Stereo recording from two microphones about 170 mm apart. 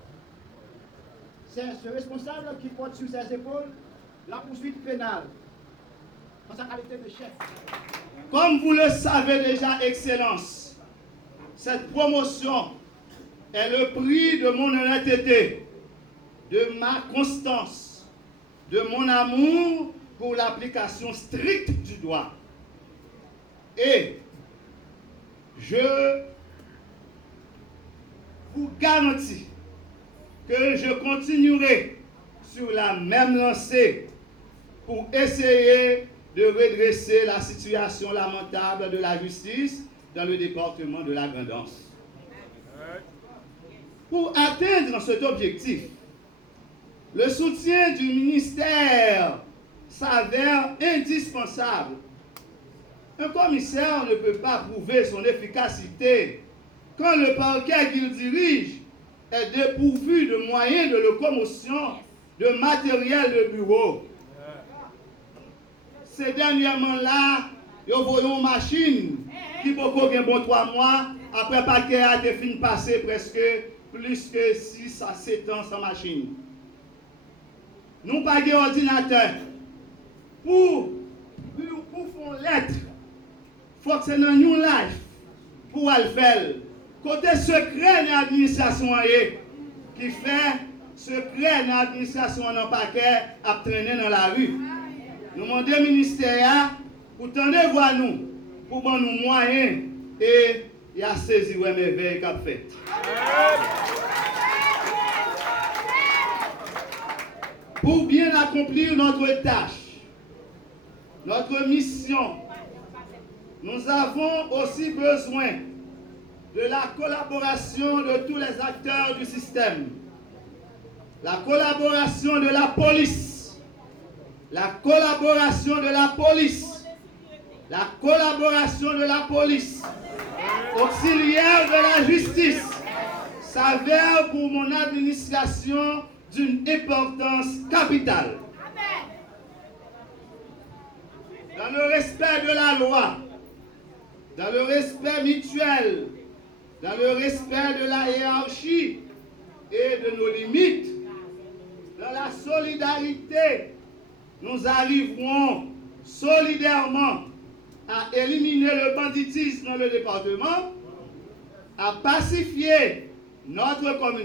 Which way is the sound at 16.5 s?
55° left (ahead or behind).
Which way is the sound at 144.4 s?
60° left (ahead or behind).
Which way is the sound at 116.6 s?
60° left (ahead or behind).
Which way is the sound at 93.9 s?
60° left (ahead or behind).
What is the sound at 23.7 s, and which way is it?
A man's voice, 55° left (ahead or behind).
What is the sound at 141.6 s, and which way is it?
A man's voice, 60° left (ahead or behind).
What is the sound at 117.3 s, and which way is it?
A man's voice, 60° left (ahead or behind).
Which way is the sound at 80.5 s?
60° left (ahead or behind).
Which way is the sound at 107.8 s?
60° left (ahead or behind).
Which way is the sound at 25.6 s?
55° left (ahead or behind).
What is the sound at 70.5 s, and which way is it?
A man's voice, 55° left (ahead or behind).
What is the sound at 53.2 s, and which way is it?
Speech, 60° left (ahead or behind).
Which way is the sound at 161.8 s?
60° left (ahead or behind).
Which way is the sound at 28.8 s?
55° left (ahead or behind).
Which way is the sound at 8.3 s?
55° left (ahead or behind).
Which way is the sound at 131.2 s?
60° left (ahead or behind).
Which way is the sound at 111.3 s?
60° left (ahead or behind).